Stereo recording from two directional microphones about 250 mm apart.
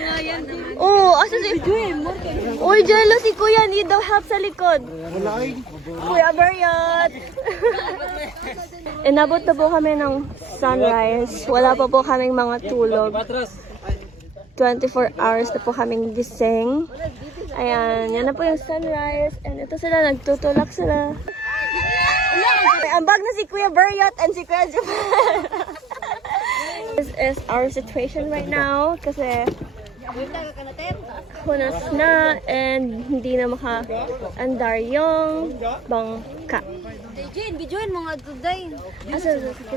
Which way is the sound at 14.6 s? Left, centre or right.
Centre.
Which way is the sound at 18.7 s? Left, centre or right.
Centre.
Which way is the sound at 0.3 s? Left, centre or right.
Left.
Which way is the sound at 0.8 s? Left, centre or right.
Centre.